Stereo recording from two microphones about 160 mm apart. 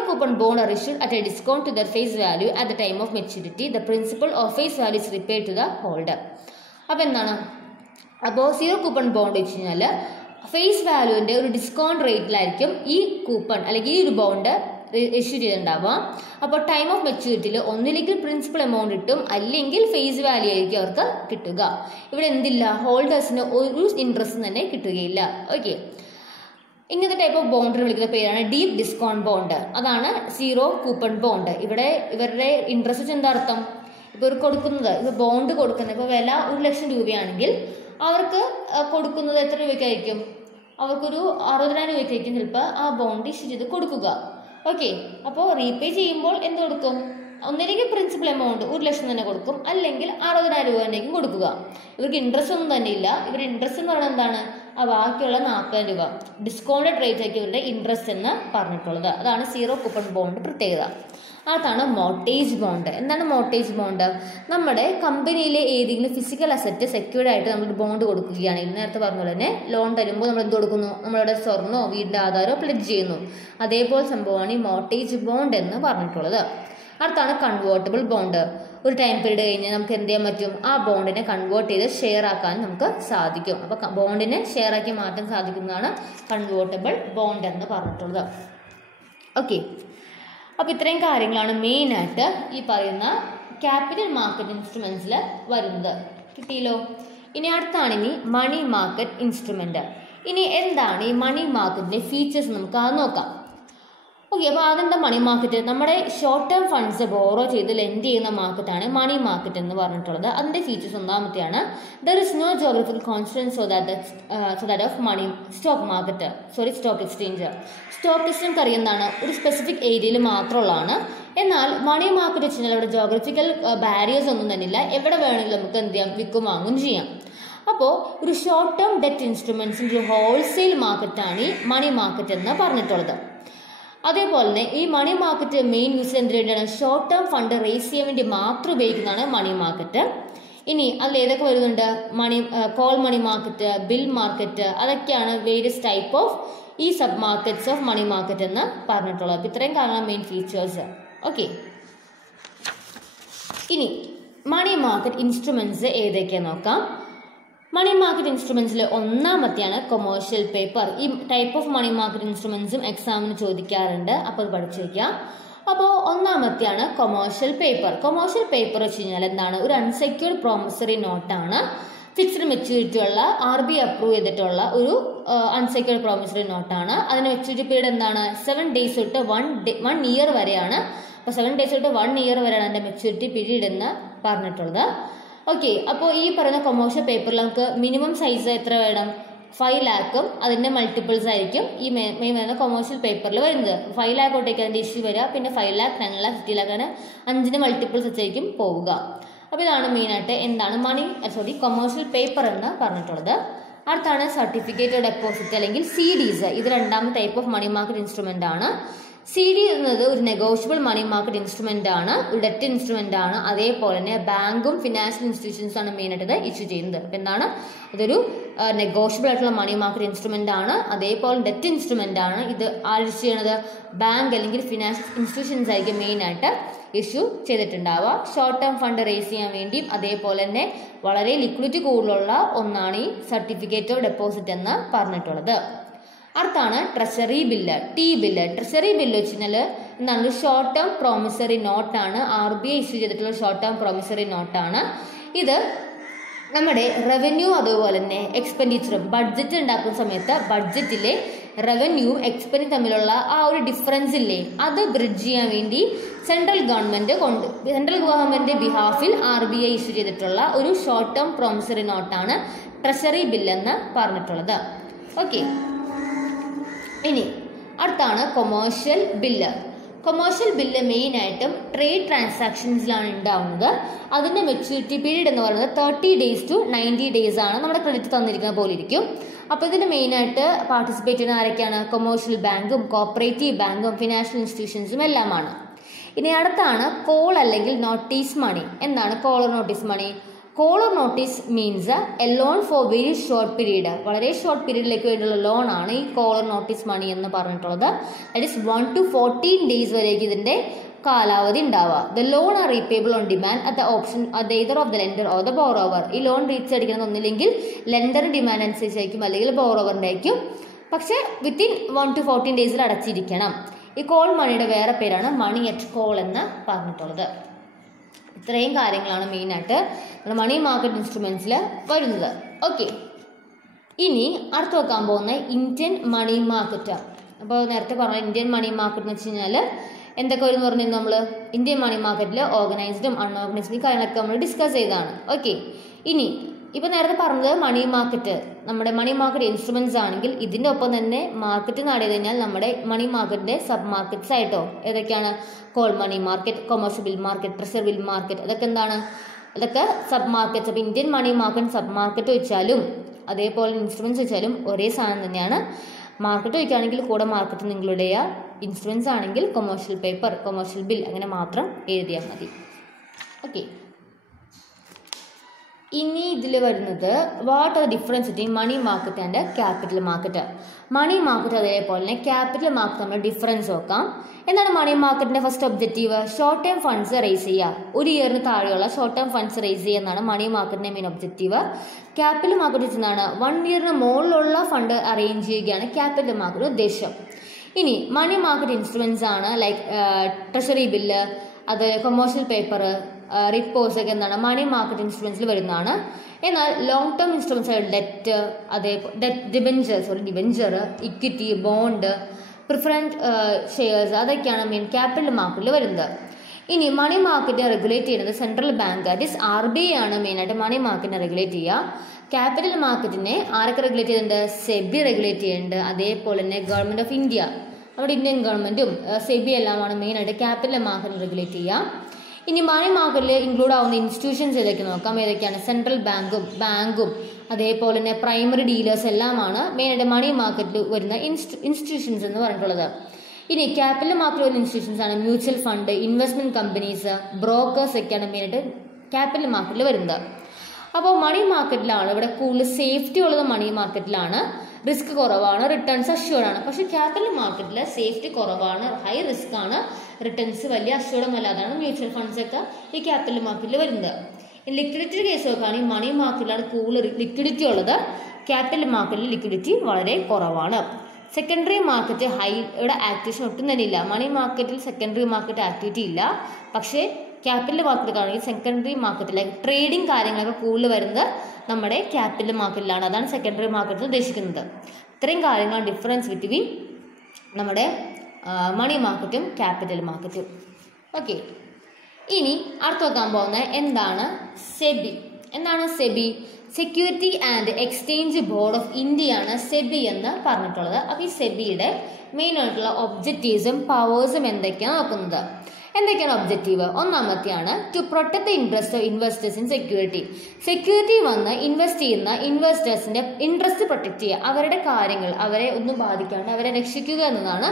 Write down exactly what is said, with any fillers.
Coupon bond are issued at a discount to their face value at the time of maturity. The principal or face value is repaid to the holder. Now, zero coupon bond face value and discount rate like e coupon like bond issued in Dava. About time of maturity, only like principal amount itum, a lingle face value kituga. Even in the holders no interest in the kitugilla. Okay. In the type of bond, we have a deep discount bond. That is zero coupon bond. If you have interest in the bond, if you have a bond, you have a election to be angel. Our Kodukun the Vikakim. Our Kudu Aradran Vikakin helper, our bond is the Kodukuga. Okay, upon repay symbol in the Udukum. On the principal amount, would less than a Kodukum, a lingle Aradran Kodukuga. You get interest on the Nilla, you get interest in Varandana. Discounted rate interest in the partner. That is zero coupon bond. That is mortgage bond. What is mortgage bond? Our company physical asset secured item bond loan pledge mortgage bond. That is convertible bond. ഒരു time period കഴിഞ്ഞ് നമുക്ക് എന്ത് ചെയ്യാൻ പറ്റും ആ ബോണ്ടിനെ convert ചെയ്ത് share ആക്കാൻ നമുക്ക് സാധിക്കും അപ്പോൾ ബോണ്ടിനെ ഷെയർ ആക്കി മാറ്റാൻ സാധിക്കുന്നതാണ് കൺവേർട്ടബിൾ ബോണ്ട് എന്ന് പറഞ്ഞിട്ടുള്ളത് ഓക്കേ അപ്പോൾ ഇത്രയും കാര്യങ്ങളാണ് മെയിൻ ആയിട്ട് ഈ പറയുന്ന ക്യാപിറ്റൽ മാർക്കറ്റ് ഇൻസ്ട്രുമെന്റ്സിൽ വരുന്നത് കിട്ടിയല്ലോ ഇനി അടുത്താണ് ഇനി മണി മാർക്കറ്റ് ഇൻസ്ട്രുമെന്റ് ഇനി എന്താണ് ഈ മണി മാർക്കറ്റിന്റെ ഫീച്ചേഴ്സ് നമുക്ക് അത് നോക്കാം Okay, so the money market is short term funds borrow the market money market in the features there is no geographical constraint so that that's, uh, so that of money stock market sorry stock exchange stock exchange is specific area എന്നാൽ money market geographical barriers ഒന്നുമില്ല എവിടെ വേണമെങ്കിലും നമുക്ക് എന്ത് ചെയ്യാം വിൽക്കും വാങ്ങും ചെയ്യാം അപ്പോൾ ഒരു ഷോർട്ട് ടേം ഡെറ്റ് ഇൻസ്ട്രുമെന്റ്സിന്റെ ഒരു ഹോൾസെയിൽ മാർക്കറ്റ് ആണ് ഈ മണി മാർക്കറ്റ് എന്ന് പറഞ്ഞിട്ടുള്ളത് അതേപോലെ ഈ മണി മാർക്കറ്റ് മെയിൻ യൂസ് എന്തിനാണ് ഷോർട്ട് ടേം ഫണ്ട് റേസ് ചെയ്യാൻ വേണ്ടി മാത്രം ഉപയോഗിക്കുന്നതാണ് മണി മാർക്കറ്റ് ഇനി അതിൽ ഏതൊക്കെ വരുന്നുണ്ട് മണി call money market bill market അതൊക്കെയാണ് വേരിയസ് ടൈപ്പ് ഓഫ് ഈ sub markets of money market എന്ന് പറഞ്ഞിട്ടുള്ളത് അപ്പോൾ ഇത്രയും കാണാൻ മെയിൻ ഫീച്ചേഴ്സ് ഓക്കെ ഇനി മണി മാർക്കറ്റ് ഇൻസ്ട്രുമെന്റ്സ് ഏതൊക്കെയാണെന്ന് നോക്കാം Money market instruments le ഒന്നാമത്തെയാണ് commercial paper. ഈ type of money market instruments ഉം എക്സാമിന് ചോദിക്കാറുണ്ട് അപ്പോൾ അത് പഠിച്ചു വെക്കുക അപ്പോൾ ഒന്നാമത്തെയാണ് commercial paper. Commercial paper വെച്ച് കഴിഞ്ഞാൽ എന്താണ് ഒരു unsecured promissory note ആണ് ഫിക്സ്ഡ് മെച്യൂരിറ്റി ഉള്ള ആർബിഐ അപ്രൂവ് ചെയ്തിട്ടുള്ള ഒരു unsecured promissory note ആണ് അതിന്റെ മെച്യൂരിറ്റി പീരീഡ് എന്താണ് seven days തൊട്ട് one year വരെയാണ് അപ്പോൾ seven days തൊട്ട് one year വരെയാണ് അതിന്റെ മെച്യൂരിറ്റി പീരീഡ് എന്ന് പറഞ്ഞിട്ടുള്ളത് Okay, അപ്പോൾ ഈ പറയുന്ന കൊമേഴ്ഷ്യൽ പേപ്പറിൽ നമുക്ക് മിനിമം സൈസ് എത്ര വേണം five lakh ഉം അതിന്റെ മൾട്ടിപ്പിൾസ് ആയിരിക്കും ഈ മെയിൻ വരുന്ന കൊമേഴ്ഷ്യൽ പേപ്പറിൽ വരുന്നത് five lakh ഒട്ടേക്ക് അതിന്റെ ഇഷ്യൂ വരിക പിന്നെ five lakh ten lakh fifty lakh ആണ് അഞ്ചിന്റെ മൾട്ടിപ്പിൾസ് വെച്ചായിരിക്കും പോവുക അപ്പോൾ ഇതാണ് മെയിൻ ആയിട്ട് എന്താണ് മണി സോറി കൊമേഴ്ഷ്യൽ പേപ്പർ എന്ന് പറഞ്ഞിട്ടുള്ളത് അടുത്താണ് സർട്ടിഫിക്കറ്റ് ഡെപ്പോസിറ്റ് അല്ലെങ്കിൽ സി ഡിസ് ഇത് രണ്ടാമത്തെ type of money market instrument ആണ് C D എന്നത് ഒരു നെഗോഷ്യബിൾ മണി മാർക്കറ്റ് ഇൻസ്ട്രുമെന്റ് ആണ് ഒരു ഡെറ്റ് ഇൻസ്ട്രുമെന്റ് ആണ് അതേപോലെ തന്നെ ബാങ്കും ഫിനാൻഷ്യൽ ഇൻസ്റ്റിറ്റ്യൂഷൻസ് ആണ് മെയിൻ ആയിട്ട് ഇഷ്യൂ ചെയ്യുന്നത് അപ്പോൾ എന്താണ് ഇതൊരു നെഗോഷ്യബിൾ ആയിട്ടുള്ള മണി മാർക്കറ്റ് ഇൻസ്ട്രുമെന്റ് ആണ് അതേപോലെ ഡെറ്റ് ഇൻസ്ട്രുമെന്റ് ആണ് ഇത് ആര് ഇഷ്യൂ ചെയ്യുന്നത് ബാങ്ക് അല്ലെങ്കിൽ ഫിനാൻഷ്യൽ ഇൻസ്റ്റിറ്റ്യൂഷൻസ് ആയിരിക്കും മെയിൻ ആയിട്ട് issue ചെയ്തിട്ടുണ്ടാവുക short term fund raise ചെയ്യാൻ വേണ്ടിയും അതേപോലെ തന്നെ വളരെ ലിക്വിഡിറ്റി കൂടുതലുള്ള ഒന്നാണ് ഈ സർട്ടിഫിക്കറ്റ് ഓഫ് ഡെപ്പോസിറ്റ് എന്ന് പറഞ്ഞിട്ടുള്ളത് അടുത്താണ് treasury bill T bill treasury bill വെച്ച് കഴിഞ്ഞാൽ എന്താണ് short term promissory നോട്ടാണ് R B I issue ചെയ്തിട്ടുള്ള ഷോർട്ട് ടേം പ്രോമിസറി നോട്ടാണ് ഇത് നമ്മുടെ റവന്യൂ അതുപോലെ തന്നെ എക്സ്പെൻഡിച്ചറും ബഡ്ജറ്റ് ഉണ്ടാക്കുന്ന സമയത്ത് ബഡ്ജറ്റിലെ റവന്യൂവും എക്സ്പെൻസ് തമ്മിലുള്ള ആ ഒരു ഡിഫറൻസ് ഇല്ലേ അത് ബ്രിഡ്ജ് ചെയ്യാൻ വേണ്ടി സെൻട്രൽ ഗവൺമെന്റ് കൊണ്ട് central government ബിഹാഫിൽ R B I issue ചെയ്തിട്ടുള്ള ഒരു short term promissory നോട്ടാണ് treasury bill എന്ന് പറഞ്ഞിട്ടുള്ളത് ഓക്കെ ഇനി അടുത്താണ് കൊമേഴ്ഷ്യൽ ബില്ല്. കൊമേഴ്ഷ്യൽ ബില്ല് മെയിനായിട്ടും ട്രേഡ് ട്രാൻസാക്ഷൻസിലാണ് ഉണ്ടാവുന്നത്. അതിൻ്റെ മെച്യൂരിറ്റി പീരീഡ് എന്ന് പറയുന്നത് thirty days to ninety days ആണ് നമ്മുടെ ക്രെഡിറ്റ് തന്നിരിക്കുന്ന പോലെ ഇരിക്കും. അപ്പോൾ ഇതിന് മെയിനായിട്ട് പാർട്ടിസിപ്പേറ്റ് ചെയ്യുന്ന ആരൊക്കെയാണ്? കൊമേഴ്ഷ്യൽ ബാങ്കും കോപ്പറേറ്റീവ് ബാങ്കും ഫിനാൻഷ്യൽ ഇൻസ്റ്റിറ്റ്യൂഷൻസും എല്ലാമാണ്. ഇനി അടുത്താണ് കോൾ അല്ലെങ്കിൽ നോട്ടീസ് മണി. എന്താണ് collar notice money? Collar notice means A loan for very short period. വളരെ ഷോർട്ട് പീരീഡിലേക്ക് വേണ്ടിയുള്ള ലോൺ ആണ് ഈ കോളർ നോട്ടീസ് മണി എന്ന് പറഞ്ഞിട്ടുള്ളത്. That is one two fourteen days വരേക്ക് ഇതിൻ്റെ കാലാവധി ഉണ്ടാവുക. The loan R repayable on demand at the option at either of the lender or the borrower. ഈ ലോൺ റീച്ച് അടിക്കണം ഒന്നില്ലെങ്കിൽ ലെൻഡറിൻ്റെ ഡിമാൻഡ് അനുസരിച്ചായിരിക്കും അല്ലെങ്കിൽ ബോറോവറിൻ്റെ ആയിരിക്കും. പക്ഷേ വിത്തിൻ വൺ ടു ഫോർട്ടീൻ ഡേയ്സിൽ അടച്ചിരിക്കണം. ഈ കോൾ മണിയുടെ വേറെ പേരാണ് മണി അറ്റ് കോൾ എന്ന് പറഞ്ഞിട്ടുള്ളത്. ഇത്രയും കാര്യങ്ങളാണ് മെയിനായിട്ട് നമ്മുടെ മണി മാർക്കറ്റ് ഇൻസ്ട്രുമെൻറ്റ്സിൽ വരുന്നത്. ഓക്കെ, ഇനി അടുത്ത് വെക്കാൻ പോകുന്ന ഇന്ത്യൻ മണി മാർക്കറ്റ്. അപ്പോൾ നേരത്തെ പറഞ്ഞ ഇന്ത്യൻ മണി മാർക്കറ്റ് എന്ന് വെച്ച് കഴിഞ്ഞാൽ എന്തൊക്കെ വരും എന്ന് പറഞ്ഞാൽ നമ്മൾ ഇന്ത്യൻ മണി മാർക്കറ്റിൽ ഓർഗനൈസ്ഡും അൺഓർഗനൈസ്ഡും കാര്യങ്ങളൊക്കെ നമ്മൾ ഡിസ്കസ് ചെയ്തതാണ്. ഓക്കെ, ഇനി ഇപ്പോൾ നേരത്തെ പറഞ്ഞത് മണി മാർക്കറ്റ് നമ്മുടെ മണി മാർക്കറ്റ് ഇൻസ്ട്രുമെൻറ്റ്സ് ആണെങ്കിൽ ഇതിൻ്റെ ഒപ്പം തന്നെ മാർക്കറ്റ് നാടി കഴിഞ്ഞാൽ നമ്മുടെ മണി മാർക്കറ്റിൻ്റെ സബ് മാർക്കറ്റ്സ് ആയിട്ടോ ഏതൊക്കെയാണ്? Call money market, commercial bill market, treasury bill market, അതൊക്കെ എന്താണ്? അതൊക്കെ സബ് മാർക്കറ്റ്സ്. അപ്പോൾ Indian money market sub market വെച്ചാലും അതേപോലെ ഇൻസ്ട്രുമെൻറ്റ്സ് വെച്ചാലും ഒരേ സാധനം തന്നെയാണ്. മാർക്കറ്റ് വയ്ക്കുകയാണെങ്കിൽ കൂടെ മാർക്കറ്റ് നിങ്ങളുടെ ഇൻസ്ട്രുമെൻറ്റ്സ് ആണെങ്കിൽ കൊമേഴ്ഷ്യൽ പേപ്പർ, കൊമേഴ്ഷ്യൽ ബിൽ അങ്ങനെ മാത്രം എഴുതിയാൽ മതി. ഓക്കെ, ഇനി ഇതിൽ വരുന്നത് what are difference between money market and capital market. Money market അതേപോലെ തന്നെ ക്യാപിറ്റൽ മാർക്കറ്റ് നമ്മൾ ഡിഫറൻസ് നോക്കാം. എന്താണ് മണി മാർക്കറ്റിൻ്റെ first objective? Short term funds raise ചെയ്യുക. ഒരു ഇയറിന് താഴെയുള്ള ഷോർട്ട് ടേം ഫണ്ട്സ് റേസ് ചെയ്യുക എന്നാണ് മണി മാർക്കറ്റിൻ്റെ main objective. Capital market വെച്ചെന്നാണ് one ഇയറിന് മുകളിലുള്ള ഫണ്ട് അറേഞ്ച് ചെയ്യുകയാണ് ക്യാപിറ്റൽ മാർക്കറ്റ് ഉദ്ദേശം. ഇനി മണി മാർക്കറ്റ് ഇൻസ്ട്രുമെൻറ്റ്സ് ആണ് ലൈക്ക് ട്രഷറി ബില്ല്, അത് കൊമേഴ്ഷ്യൽ പേപ്പർ, റിപ്പോർട്ട്സ് ഒക്കെ എന്താണ് മണി മാർക്കറ്റ് ഇൻസ്ട്രുമെൻറ്റ്സിൽ വരുന്നതാണ്. എന്നാൽ ലോങ് ടേം ഇൻസ്ട്രുമെൻറ്റ്സ് ആയ ഡെറ്റ്, അതേ debt debenture sorry debenture equity, bond, preference shares അതൊക്കെയാണ് മെയിൻ ക്യാപിറ്റൽ മാർക്കറ്റിൽ വരുന്നത്. ഇനി മണി മാർക്കറ്റിനെ റെഗുലേറ്റ് ചെയ്യുന്നത് central bank, that is R B I ആണ് മെയിനായിട്ട് മണി മാർക്കറ്റിനെ റെഗുലേറ്റ് ചെയ്യുക. ക്യാപിറ്റൽ മാർക്കറ്റിനെ ആരൊക്കെ റെഗുലേറ്റ് ചെയ്യുന്നുണ്ട്? സെബി റെഗുലേറ്റ് ചെയ്യുന്നുണ്ട്. അതേപോലെ തന്നെ ഗവൺമെൻറ് ഓഫ് ഇന്ത്യ, നമ്മുടെ ഇന്ത്യൻ ഗവൺമെൻറ്റും സെബി എല്ലാമാണ് മെയിനായിട്ട് ക്യാപിറ്റൽ മാർക്കറ്റിനെ റെഗുലേറ്റ് ചെയ്യുക. ഇനി മണി മാർക്കറ്റിൽ ഇൻക്ലൂഡ് ആവുന്ന ഇൻസ്റ്റിറ്റ്യൂഷൻസ് ഏതൊക്കെ നോക്കാം. ഏതൊക്കെയാണ്? സെൻട്രൽ ബാങ്കും ബാങ്കും അതേപോലെ തന്നെ പ്രൈമറി ഡീലേഴ്സ് എല്ലാമാണ് മെയിനായിട്ട് മണി മാർക്കറ്റിൽ വരുന്ന ഇൻസ്റ്റി ഇൻസ്റ്റിറ്റ്യൂഷൻസ് എന്ന് പറഞ്ഞിട്ടുള്ളത്. ഇനി ക്യാപിറ്റൽ മാർക്കറ്റിൽ വരുന്ന ഇൻസ്റ്റിറ്റ്യൂഷൻസ് ആണ് mutual fund, investment companies, brokers ഒക്കെയാണ് മെയിനായിട്ട് ക്യാപിറ്റൽ മാർക്കറ്റിൽ വരുന്നത്. അപ്പോൾ മണി മാർക്കറ്റിലാണ് ഇവിടെ കൂടുതൽ സേഫ്റ്റി ഉള്ളത്. മണി മാർക്കറ്റിലാണ് റിസ്ക് കുറവാണ്, റിട്ടേൺസ് അഷ്യൂർഡ് ആണ്. പക്ഷേ ക്യാപിറ്റൽ മാർക്കറ്റിൽ സേഫ്റ്റി കുറവാണ്, ഹൈ റിസ്ക് ആണ്, റിട്ടേൺസ് വലിയ അഷ്യൂർഡും അല്ലാതാണ് മ്യൂച്വൽ ഫണ്ട്സ് ഒക്കെ ഈ ക്യാപിറ്റൽ മാർക്കറ്റിൽ വരുന്നത്. ലിക്വിഡിറ്റി കേസ് നോക്കുകയാണെങ്കിൽ മണി മാർക്കറ്റിലാണ് കൂടുതൽ ലിക്വിഡിറ്റി ഉള്ളത്. ക്യാപിറ്റൽ മാർക്കറ്റിൽ ലിക്വിഡിറ്റി വളരെ കുറവാണ്. സെക്കൻഡറി മാർക്കറ്റ് ഹൈ ഇവിടെ ആക്ടിവേഷൻ ഒട്ടും തന്നെ ഇല്ല. മണി മാർക്കറ്റിൽ സെക്കൻഡറി മാർക്കറ്റ് ആക്ടിവിറ്റി ഇല്ല. പക്ഷേ ക്യാപിറ്റൽ മാർക്കറ്റ് ആണെങ്കിൽ സെക്കൻഡറി മാർക്കറ്റിലെ ട്രേഡിങ് കാര്യങ്ങളൊക്കെ കൂടുതൽ വരുന്നത് നമ്മുടെ ക്യാപിറ്റൽ മാർക്കറ്റിലാണ്. അതാണ് സെക്കൻഡറി മാർക്കറ്റിൽ ഉദ്ദേശിക്കുന്നത്. ഇത്രയും കാര്യങ്ങളാണ് ഡിഫറൻസ് ബിറ്റ്വീൻ നമ്മുടെ മണി മാർക്കറ്റും ക്യാപിറ്റൽ മാർക്കറ്റും. ഓക്കെ, ഇനി അടുത്ത് നോക്കാൻ പോകുന്നത് എന്താണ് സെബി. എന്താണ് SEBI? Security and exchange board of ഇന്ത്യയാണ് സെബി എന്ന് പറഞ്ഞിട്ടുള്ളത്. അപ്പോൾ ഈ സെബിയുടെ മെയിൻ ആയിട്ടുള്ള ഒബ്ജക്റ്റീവ്സും പവേഴ്സും എന്തൊക്കെയാണ് നോക്കുന്നത്. എന്തൊക്കെയാണ് objective? ഒന്നാമത്തെയാണ് to protect the interest of investors in security. Security വന്ന് ഇൻവെസ്റ്റ് ചെയ്യുന്ന ഇൻവെസ്റ്റേഴ്സിന്റെ ഇൻട്രസ്റ്റ് പ്രൊട്ടക്ട് ചെയ്യുക, അവരുടെ കാര്യങ്ങൾ അവരെ ഒന്നും ബാധിക്കാണ്ട് അവരെ രക്ഷിക്കുക എന്നതാണ്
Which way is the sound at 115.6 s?
35° left (ahead or behind).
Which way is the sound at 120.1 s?
30° left (ahead or behind).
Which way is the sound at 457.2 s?
40° left (ahead or behind).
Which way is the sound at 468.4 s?
30° left (ahead or behind).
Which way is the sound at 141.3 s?
25° left (ahead or behind).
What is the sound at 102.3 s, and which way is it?
A woman's voice, 30° left (ahead or behind).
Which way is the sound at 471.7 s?
35° left (ahead or behind).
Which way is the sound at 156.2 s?
35° left (ahead or behind).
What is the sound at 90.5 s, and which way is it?
A woman's voice, 35° left (ahead or behind).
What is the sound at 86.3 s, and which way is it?
A woman's voice, 40° left (ahead or behind).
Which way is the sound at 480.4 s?
35° left (ahead or behind).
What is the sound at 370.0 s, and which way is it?
A woman's voice, 25° left (ahead or behind).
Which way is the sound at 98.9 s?
35° left (ahead or behind).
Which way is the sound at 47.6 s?
Centre (ahead or behind).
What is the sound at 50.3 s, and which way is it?
A woman's voice, 50° left (ahead or behind).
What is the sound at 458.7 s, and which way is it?
A woman's voice, 40° left (ahead or behind).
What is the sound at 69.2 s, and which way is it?
A woman's voice, 35° left (ahead or behind).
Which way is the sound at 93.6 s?
45° left (ahead or behind).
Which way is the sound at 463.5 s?
Centre (ahead or behind).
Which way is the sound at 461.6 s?
30° left (ahead or behind).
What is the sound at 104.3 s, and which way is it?
A woman's voice, 25° left (ahead or behind).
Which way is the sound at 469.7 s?
Centre (ahead or behind).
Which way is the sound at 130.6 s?
30° left (ahead or behind).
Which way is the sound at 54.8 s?
40° left (ahead or behind).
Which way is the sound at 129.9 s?
20° left (ahead or behind).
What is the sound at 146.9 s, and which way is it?
A woman's voice, 35° left (ahead or behind).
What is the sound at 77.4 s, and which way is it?
A woman's voice, 30° left (ahead or behind).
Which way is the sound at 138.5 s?
30° left (ahead or behind).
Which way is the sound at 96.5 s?
45° left (ahead or behind).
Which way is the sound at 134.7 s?
25° left (ahead or behind).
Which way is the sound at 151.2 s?
30° left (ahead or behind).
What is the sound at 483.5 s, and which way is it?
A woman's voice, 35° left (ahead or behind).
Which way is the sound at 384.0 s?
60° left (ahead or behind).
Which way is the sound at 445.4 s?
70° left (ahead or behind).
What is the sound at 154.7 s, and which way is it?
A woman's voice, 20° left (ahead or behind).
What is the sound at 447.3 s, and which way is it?
A woman's voice, 50° left (ahead or behind).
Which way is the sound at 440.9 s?
25° left (ahead or behind).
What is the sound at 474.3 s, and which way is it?
A woman's voice, 40° left (ahead or behind).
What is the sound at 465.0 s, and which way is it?
A woman's voice, 35° left (ahead or behind).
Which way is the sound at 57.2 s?
40° left (ahead or behind).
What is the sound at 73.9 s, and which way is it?
A woman's voice, 35° left (ahead or behind).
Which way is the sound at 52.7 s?
Centre (ahead or behind).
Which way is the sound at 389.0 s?
25° left (ahead or behind).